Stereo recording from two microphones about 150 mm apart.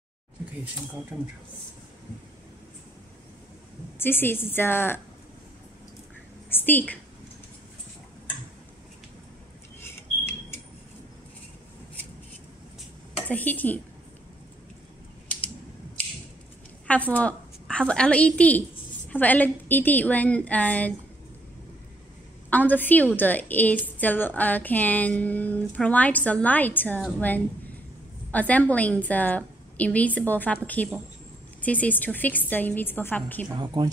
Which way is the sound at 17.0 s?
10° left (ahead or behind).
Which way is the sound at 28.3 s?
10° left (ahead or behind).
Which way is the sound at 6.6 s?
10° left (ahead or behind).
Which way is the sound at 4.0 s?
15° left (ahead or behind).